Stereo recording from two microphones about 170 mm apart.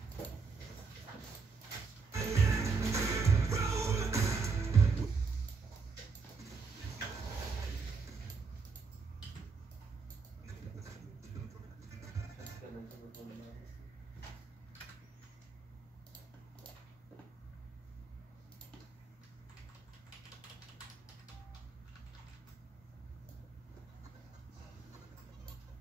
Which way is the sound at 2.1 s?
15° right (ahead or behind).